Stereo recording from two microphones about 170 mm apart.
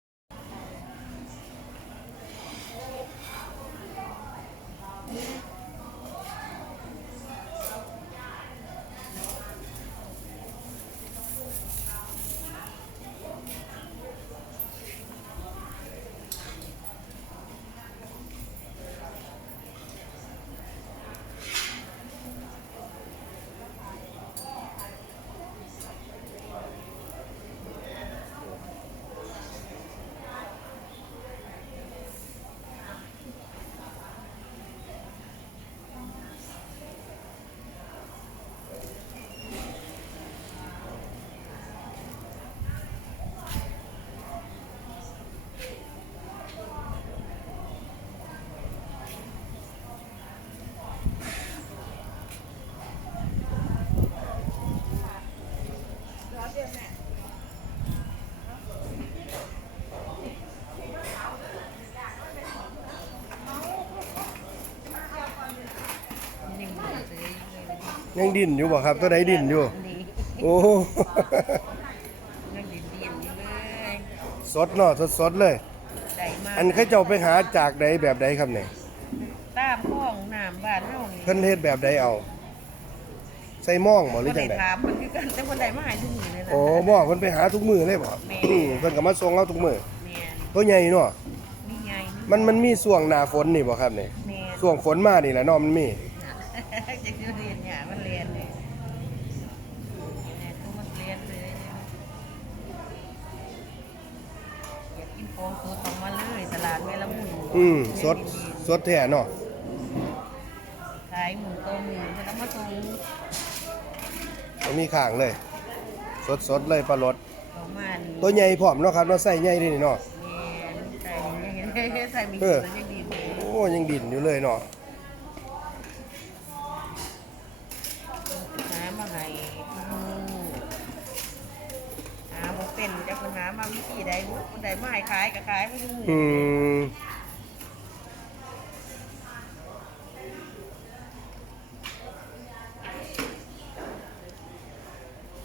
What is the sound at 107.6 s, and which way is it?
A man's voice, 25° left (ahead or behind).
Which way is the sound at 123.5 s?
Centre (ahead or behind).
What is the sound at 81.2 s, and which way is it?
Speech, 15° left (ahead or behind).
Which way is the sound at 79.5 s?
10° left (ahead or behind).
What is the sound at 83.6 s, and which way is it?
Speech, 15° left (ahead or behind).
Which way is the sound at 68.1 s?
10° left (ahead or behind).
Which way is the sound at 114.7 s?
15° left (ahead or behind).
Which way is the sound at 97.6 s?
15° left (ahead or behind).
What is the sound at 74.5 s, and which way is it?
Speech, 10° left (ahead or behind).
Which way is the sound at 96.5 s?
15° left (ahead or behind).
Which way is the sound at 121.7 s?
20° left (ahead or behind).